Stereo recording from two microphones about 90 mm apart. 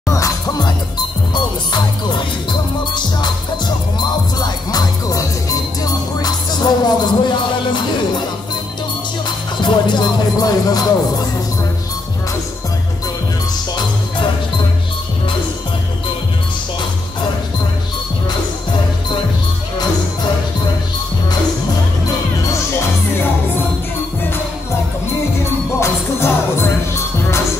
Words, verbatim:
I'm like a on the cycle. Come up shop, I chop them off like Michael. Hit them bricks. Slow walkers, where y'all at? Let's get it. It's your boy D J K-Blaze, let's go.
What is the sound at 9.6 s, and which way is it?
Music, 55° left (ahead or behind).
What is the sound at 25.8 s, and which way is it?
Music, 30° left (ahead or behind).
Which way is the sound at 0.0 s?
35° left (ahead or behind).